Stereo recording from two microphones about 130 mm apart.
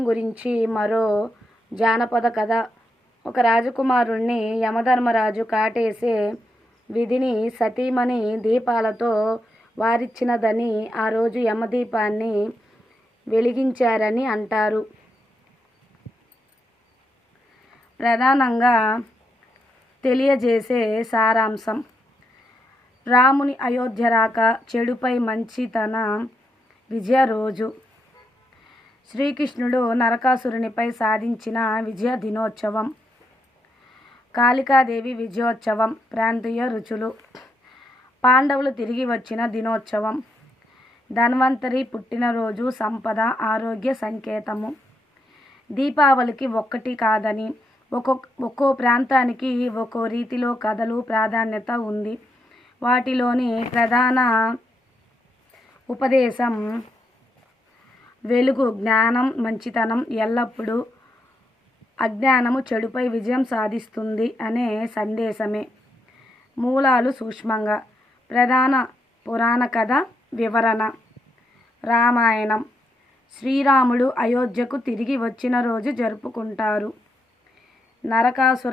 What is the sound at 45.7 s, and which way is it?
Speech, centre (ahead or behind).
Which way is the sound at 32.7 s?
15° left (ahead or behind).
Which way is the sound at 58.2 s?
Centre (ahead or behind).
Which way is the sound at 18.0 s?
Centre (ahead or behind).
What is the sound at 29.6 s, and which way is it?
A woman's voice, 10° left (ahead or behind).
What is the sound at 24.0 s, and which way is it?
A woman's voice, 5° left (ahead or behind).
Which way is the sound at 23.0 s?
30° left (ahead or behind).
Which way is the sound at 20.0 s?
Centre (ahead or behind).